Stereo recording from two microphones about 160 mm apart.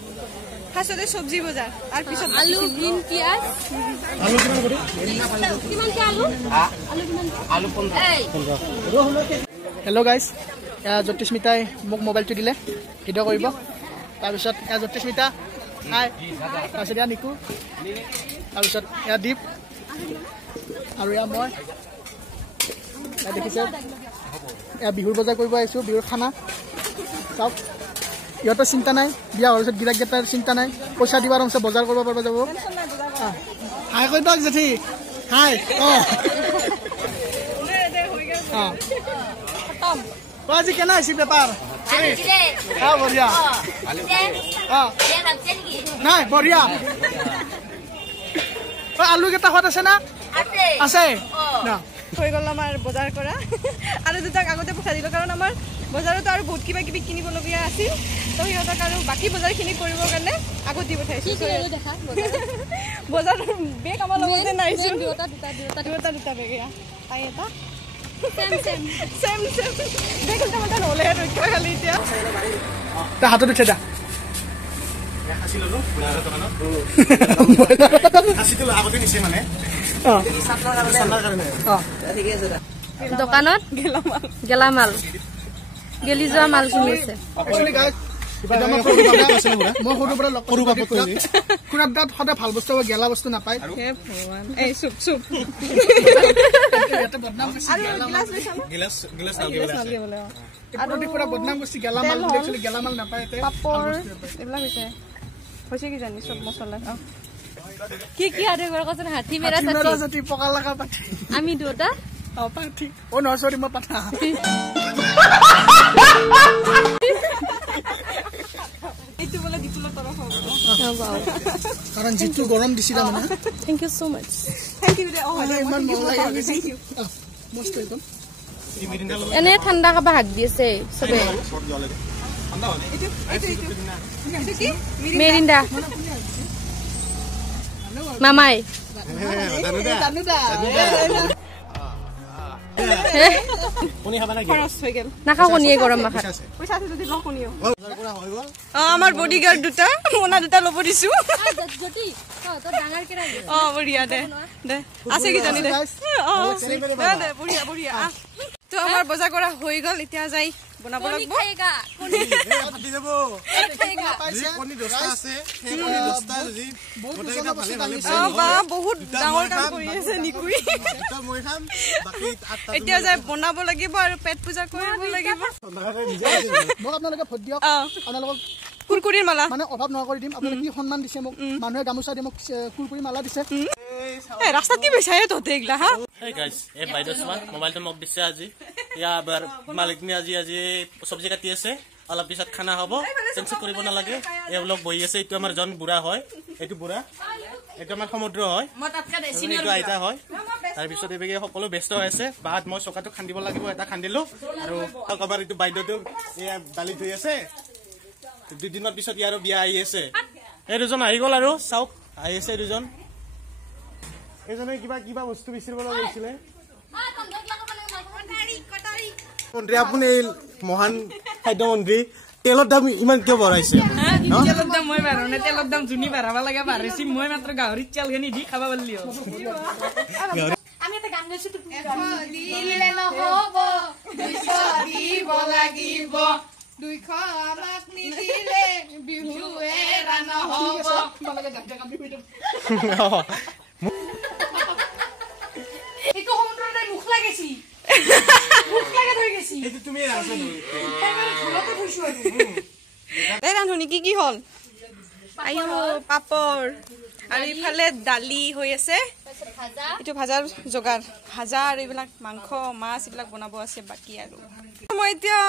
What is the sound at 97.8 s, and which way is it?
A woman's voice, 80° left.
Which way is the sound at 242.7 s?
20° left (ahead or behind).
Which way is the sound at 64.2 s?
25° left (ahead or behind).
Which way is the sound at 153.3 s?
5° left (ahead or behind).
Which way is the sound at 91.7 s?
15° left (ahead or behind).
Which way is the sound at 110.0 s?
20° left (ahead or behind).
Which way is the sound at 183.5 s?
Centre (ahead or behind).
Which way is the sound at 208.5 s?
25° right (ahead or behind).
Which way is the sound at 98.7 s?
90° left.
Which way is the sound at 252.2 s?
5° left (ahead or behind).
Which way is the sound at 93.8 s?
90° left.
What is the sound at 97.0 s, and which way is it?
Speech, 85° left.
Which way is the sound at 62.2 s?
Centre (ahead or behind).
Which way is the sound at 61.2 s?
30° left (ahead or behind).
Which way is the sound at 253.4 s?
Centre (ahead or behind).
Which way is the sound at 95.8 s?
75° left (ahead or behind).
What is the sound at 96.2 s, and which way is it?
Speech, 90° left.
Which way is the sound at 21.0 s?
45° left (ahead or behind).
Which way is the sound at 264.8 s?
Centre (ahead or behind).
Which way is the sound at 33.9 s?
20° right (ahead or behind).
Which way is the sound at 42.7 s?
Centre (ahead or behind).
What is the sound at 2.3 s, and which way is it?
Speech, 25° left (ahead or behind).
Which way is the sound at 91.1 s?
65° left (ahead or behind).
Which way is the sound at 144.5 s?
40° left (ahead or behind).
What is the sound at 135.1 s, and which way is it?
Speech, 10° left (ahead or behind).